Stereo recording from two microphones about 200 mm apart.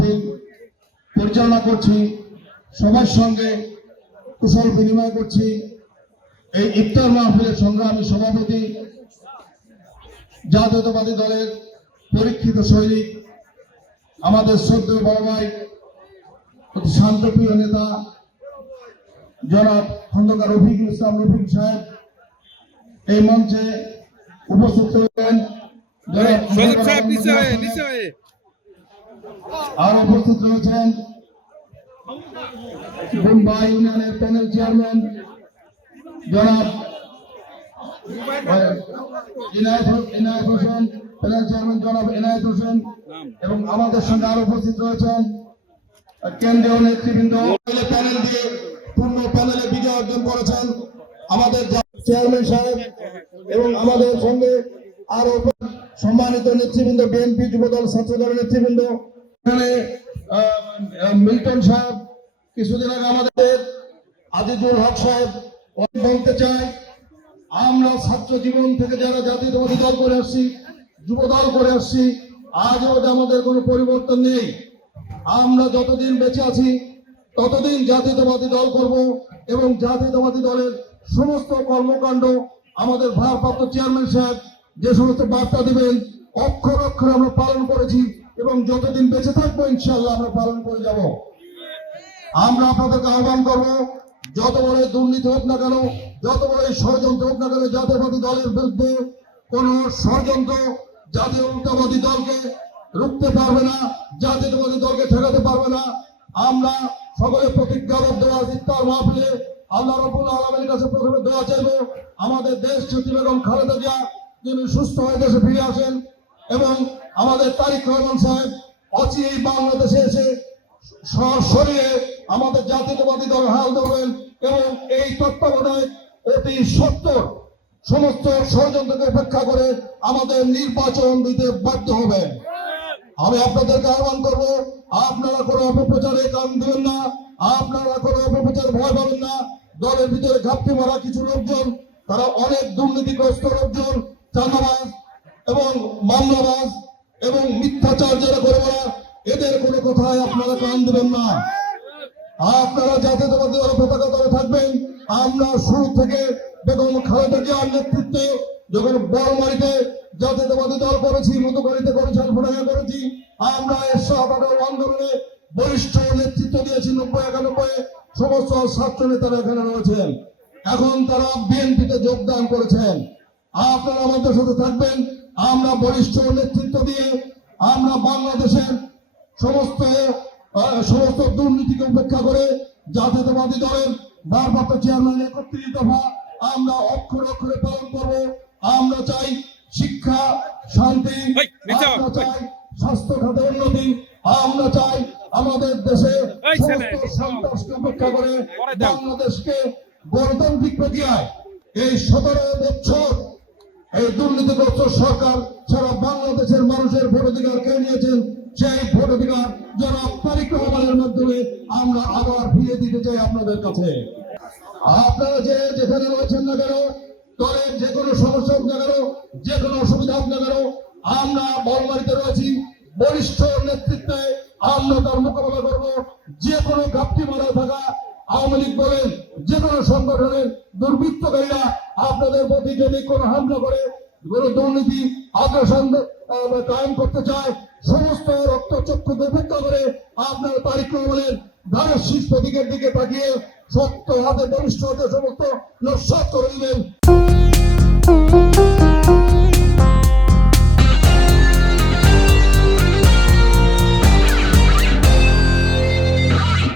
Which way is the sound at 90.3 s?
55° left (ahead or behind).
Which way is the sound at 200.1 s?
50° left (ahead or behind).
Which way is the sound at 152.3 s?
50° left (ahead or behind).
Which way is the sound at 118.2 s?
50° left (ahead or behind).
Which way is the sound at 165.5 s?
50° left (ahead or behind).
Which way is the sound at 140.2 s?
50° left (ahead or behind).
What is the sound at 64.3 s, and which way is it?
A man's voice, 45° left (ahead or behind).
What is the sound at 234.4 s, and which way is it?
Music, 50° left (ahead or behind).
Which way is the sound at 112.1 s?
50° left (ahead or behind).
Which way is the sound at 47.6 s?
45° left (ahead or behind).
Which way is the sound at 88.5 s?
50° left (ahead or behind).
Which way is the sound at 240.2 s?
50° left (ahead or behind).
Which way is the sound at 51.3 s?
45° left (ahead or behind).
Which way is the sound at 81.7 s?
50° left (ahead or behind).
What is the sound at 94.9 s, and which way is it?
A man's voice, 50° left (ahead or behind).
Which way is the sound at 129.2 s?
50° left (ahead or behind).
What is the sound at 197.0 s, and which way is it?
Music, 50° left (ahead or behind).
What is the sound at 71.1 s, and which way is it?
A man's voice, 50° left (ahead or behind).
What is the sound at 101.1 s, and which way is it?
A man's voice, 50° left (ahead or behind).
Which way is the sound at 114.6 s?
50° left (ahead or behind).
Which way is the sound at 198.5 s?
60° right (ahead or behind).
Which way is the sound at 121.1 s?
50° left (ahead or behind).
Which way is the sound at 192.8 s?
50° left (ahead or behind).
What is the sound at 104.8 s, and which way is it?
A man's voice, 50° left (ahead or behind).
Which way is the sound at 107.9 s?
50° left (ahead or behind).